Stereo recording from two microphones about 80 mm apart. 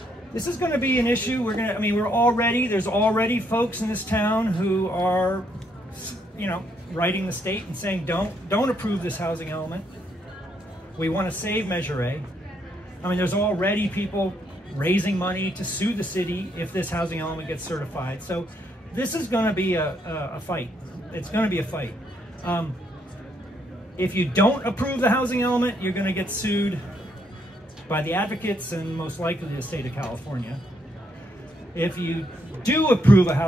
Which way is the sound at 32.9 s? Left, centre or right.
Centre.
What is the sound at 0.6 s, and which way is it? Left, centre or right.
Speech, left.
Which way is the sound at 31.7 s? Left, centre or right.
Left.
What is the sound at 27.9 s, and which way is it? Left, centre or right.
Speech, left.